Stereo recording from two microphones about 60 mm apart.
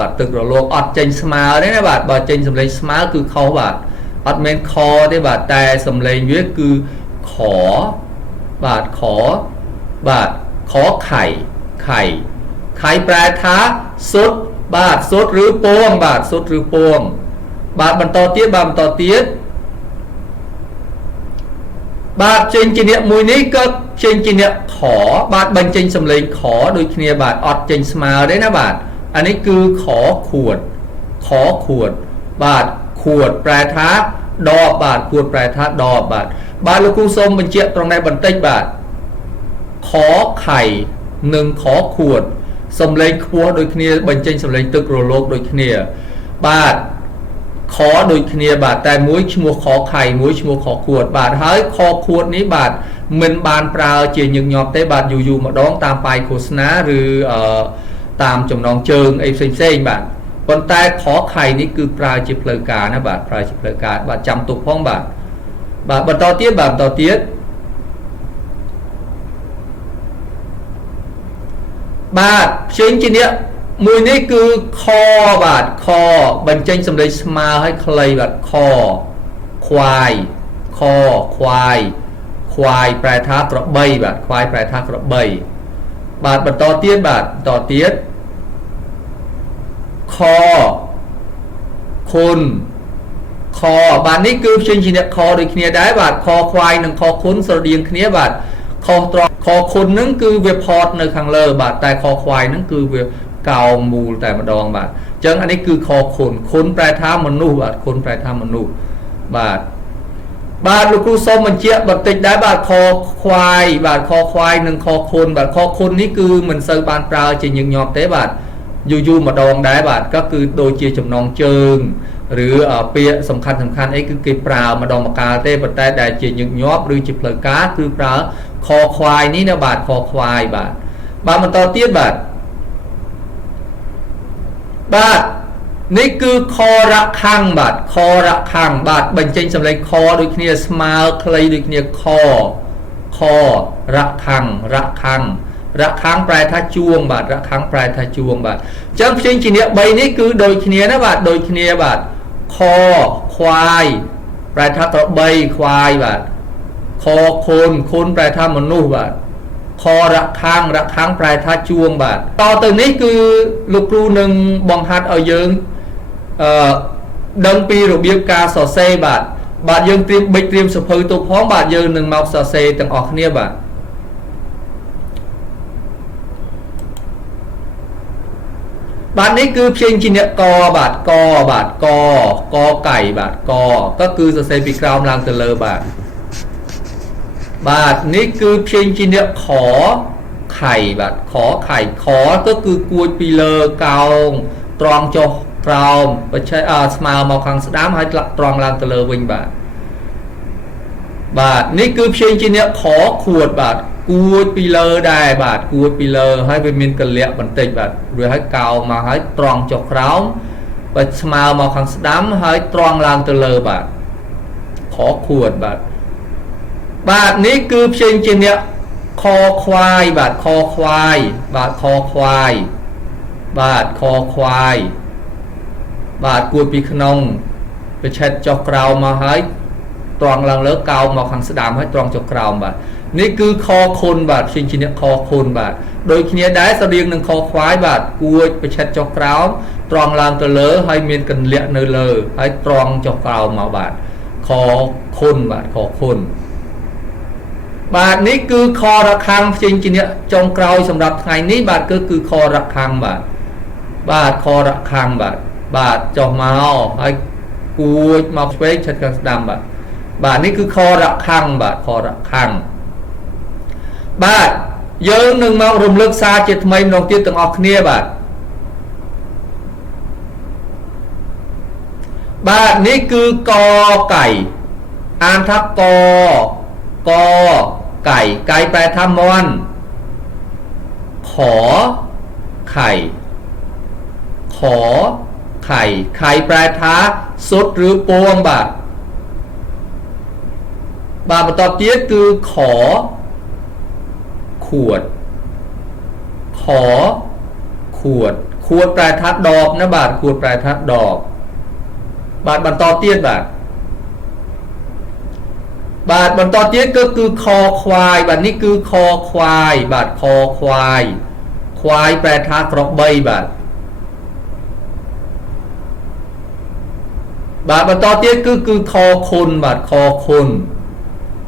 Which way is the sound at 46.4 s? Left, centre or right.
Centre.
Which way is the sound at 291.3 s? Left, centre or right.
Centre.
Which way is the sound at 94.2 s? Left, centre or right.
Centre.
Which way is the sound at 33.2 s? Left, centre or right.
Centre.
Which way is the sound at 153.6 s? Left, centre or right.
Centre.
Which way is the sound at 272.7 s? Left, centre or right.
Centre.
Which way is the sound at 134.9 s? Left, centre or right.
Centre.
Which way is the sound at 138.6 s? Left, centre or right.
Centre.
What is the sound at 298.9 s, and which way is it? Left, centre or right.
A man's voice, centre.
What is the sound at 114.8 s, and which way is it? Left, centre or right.
A man's voice, centre.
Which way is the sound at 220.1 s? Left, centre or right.
Centre.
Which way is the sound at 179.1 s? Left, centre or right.
Centre.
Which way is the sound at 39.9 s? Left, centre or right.
Centre.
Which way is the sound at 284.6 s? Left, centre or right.
Centre.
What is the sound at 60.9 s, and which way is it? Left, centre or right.
Speech, centre.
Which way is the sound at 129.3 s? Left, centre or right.
Centre.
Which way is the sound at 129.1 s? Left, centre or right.
Centre.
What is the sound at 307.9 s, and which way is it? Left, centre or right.
A man's voice, centre.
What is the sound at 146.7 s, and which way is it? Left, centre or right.
Speech, centre.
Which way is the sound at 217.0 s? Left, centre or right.
Centre.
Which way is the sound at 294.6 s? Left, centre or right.
Centre.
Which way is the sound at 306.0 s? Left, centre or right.
Centre.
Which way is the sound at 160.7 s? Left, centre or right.
Centre.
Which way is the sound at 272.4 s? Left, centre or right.
Centre.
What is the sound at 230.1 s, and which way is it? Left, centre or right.
A man's voice, centre.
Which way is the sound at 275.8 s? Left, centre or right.
Left.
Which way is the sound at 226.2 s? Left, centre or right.
Centre.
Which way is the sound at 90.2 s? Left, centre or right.
Centre.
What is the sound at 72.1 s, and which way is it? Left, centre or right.
Speech, centre.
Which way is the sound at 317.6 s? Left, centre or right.
Centre.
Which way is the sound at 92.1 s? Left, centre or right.
Centre.